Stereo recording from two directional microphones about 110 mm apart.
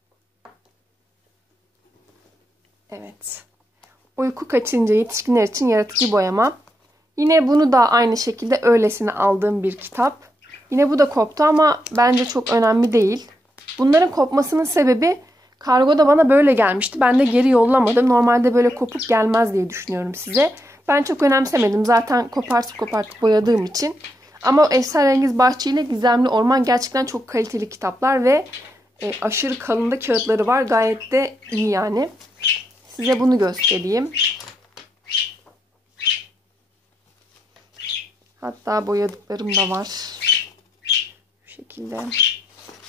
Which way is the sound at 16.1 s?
20° right (ahead or behind).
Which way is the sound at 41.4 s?
20° right (ahead or behind).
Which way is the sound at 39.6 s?
20° right (ahead or behind).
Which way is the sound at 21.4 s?
25° right (ahead or behind).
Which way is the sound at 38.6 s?
30° right (ahead or behind).